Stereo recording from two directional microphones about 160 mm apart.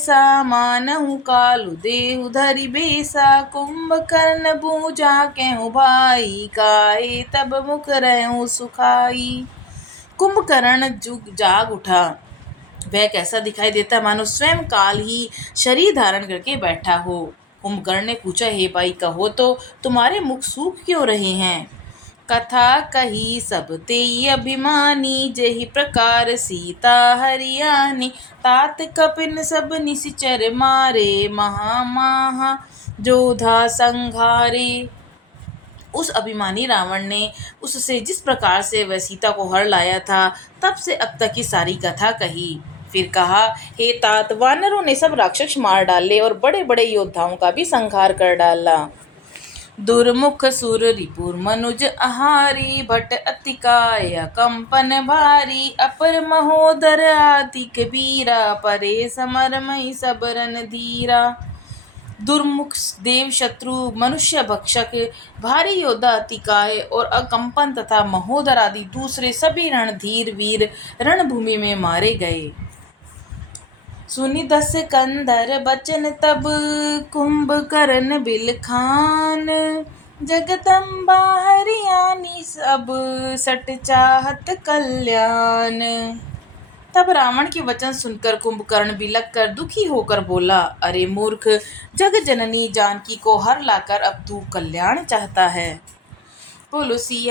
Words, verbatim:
ऐसा मानहु कालु देहु धरि बेसा, कुंभकर्ण बूझा कहूँ भाई, काहे तब मुख रहूँ सुखाई। कुंभकर्ण जुग जाग उठा। वह कैसा दिखाई देता, मानो स्वयं काल ही शरीर धारण करके बैठा हो। कुंभकर्ण ने पूछा, हे भाई कहो तो तुम्हारे मुख सूख क्यों रहे हैं। कथा कही सब तेई अभिमानी, जहि प्रकार सीता हरियाणी। तात कपिन सब निशिचर मारे, महा महा जोधा संघारे। उस अभिमानी रावण ने उससे जिस प्रकार से वह सीता को हर लाया था, तब से अब तक की सारी कथा कही। फिर कहा, हे तात, वानरों ने सब राक्षस मार डाले और बड़े बड़े योद्धाओं का भी संहार कर डाला। दुर्मुख सुर रिपुर मनुज आहारी, भट अतिकाय कंपन भारी। अपर महोदर आदि कबीरा, परे समरमई सब रणधीरा। दुर्मुख देव शत्रु मनुष्य भक्षक भारी योद्धा अतिकाय और अकंपन तथा महोदर आदि दूसरे सभी रणधीर वीर रणभूमि में मारे गए। सुनि दस कंधर बचन तब, कुंभकर्ण बिलखान। जगदम्बा हरियाणी सब, सट चाहत कल्याण। तब रावण के वचन सुनकर कुंभकर्ण बिलक कर दुखी होकर बोला, अरे मूर्ख, जग जननी जानकी को हर लाकर अब तू कल्याण चाहता है। बोलो सिया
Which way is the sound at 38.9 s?
20° left (ahead or behind).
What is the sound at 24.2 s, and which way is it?
Music, 15° left (ahead or behind).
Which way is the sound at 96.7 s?
20° left (ahead or behind).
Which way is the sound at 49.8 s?
10° left (ahead or behind).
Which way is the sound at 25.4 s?
20° left (ahead or behind).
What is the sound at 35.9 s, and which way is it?
Music, 15° left (ahead or behind).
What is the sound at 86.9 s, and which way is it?
A woman's voice, 20° left (ahead or behind).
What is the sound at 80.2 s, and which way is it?
Female singing, 20° left (ahead or behind).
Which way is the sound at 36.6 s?
20° left (ahead or behind).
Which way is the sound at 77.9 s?
15° left (ahead or behind).